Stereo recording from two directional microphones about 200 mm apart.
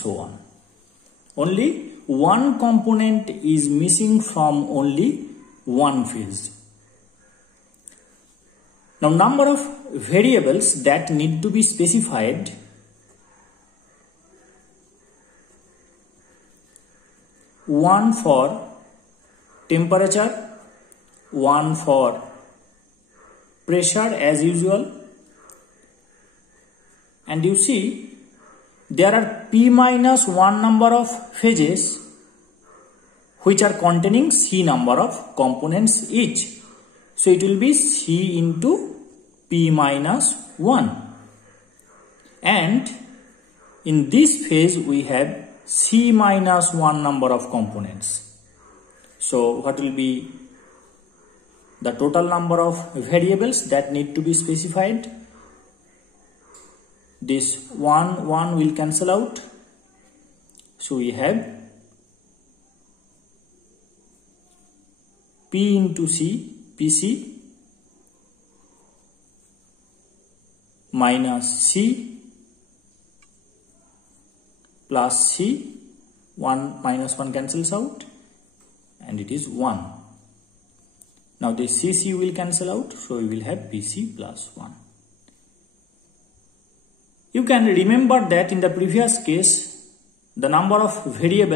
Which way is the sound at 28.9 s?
25° left (ahead or behind).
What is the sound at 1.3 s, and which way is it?
A man's voice, 35° left (ahead or behind).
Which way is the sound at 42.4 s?
30° left (ahead or behind).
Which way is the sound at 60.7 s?
25° left (ahead or behind).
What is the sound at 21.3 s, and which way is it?
Speech, 30° left (ahead or behind).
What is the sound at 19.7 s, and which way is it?
A man's voice, 30° left (ahead or behind).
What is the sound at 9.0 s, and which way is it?
A man's voice, 30° left (ahead or behind).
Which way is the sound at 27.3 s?
30° left (ahead or behind).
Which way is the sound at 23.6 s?
30° left (ahead or behind).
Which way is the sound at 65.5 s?
30° left (ahead or behind).